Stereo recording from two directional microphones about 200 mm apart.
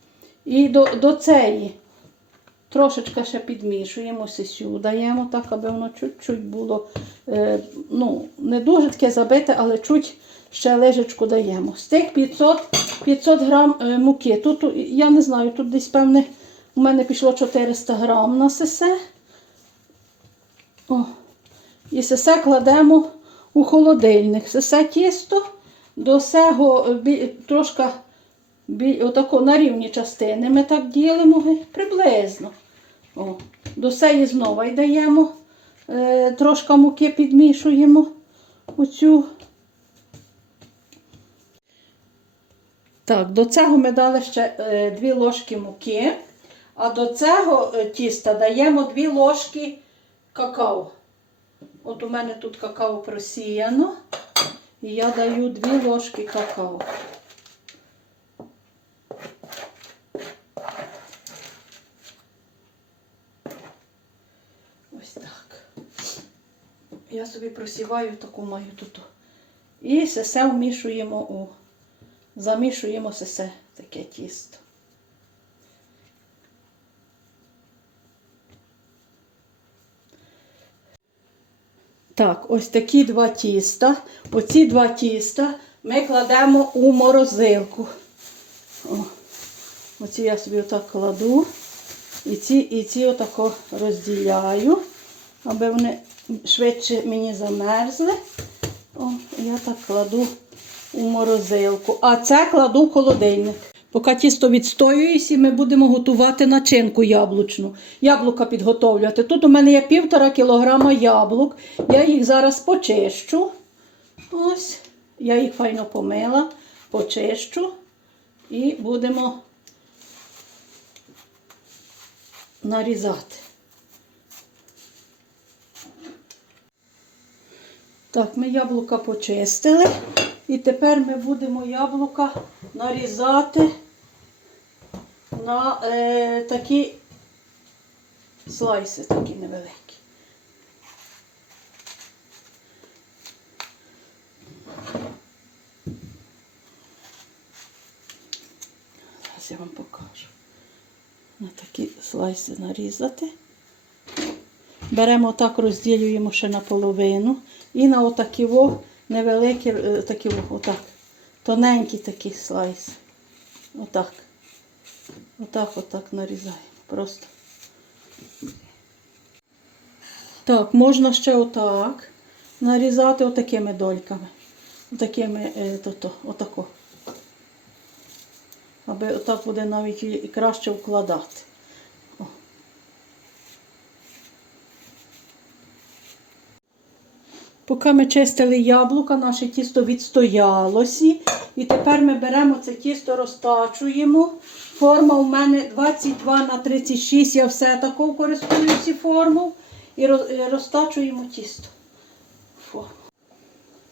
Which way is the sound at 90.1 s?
40° right (ahead or behind).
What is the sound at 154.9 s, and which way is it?
Speech, 40° right (ahead or behind).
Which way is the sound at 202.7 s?
40° right (ahead or behind).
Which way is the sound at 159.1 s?
40° right (ahead or behind).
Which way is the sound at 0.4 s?
35° right (ahead or behind).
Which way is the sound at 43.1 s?
50° right (ahead or behind).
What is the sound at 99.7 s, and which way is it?
Speech, 35° right (ahead or behind).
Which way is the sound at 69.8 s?
40° right (ahead or behind).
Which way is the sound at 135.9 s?
35° right (ahead or behind).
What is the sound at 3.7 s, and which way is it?
Speech, 30° right (ahead or behind).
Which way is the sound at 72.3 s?
40° right (ahead or behind).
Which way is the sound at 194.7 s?
35° right (ahead or behind).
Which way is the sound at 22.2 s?
30° right (ahead or behind).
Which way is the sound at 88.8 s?
40° right (ahead or behind).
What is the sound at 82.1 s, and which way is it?
Speech, 50° right (ahead or behind).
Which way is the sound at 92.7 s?
35° right (ahead or behind).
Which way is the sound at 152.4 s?
40° right (ahead or behind).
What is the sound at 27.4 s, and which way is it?
Speech, 40° right (ahead or behind).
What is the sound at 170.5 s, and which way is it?
Speech, 55° right (ahead or behind).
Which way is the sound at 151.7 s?
40° right (ahead or behind).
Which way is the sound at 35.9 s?
30° right (ahead or behind).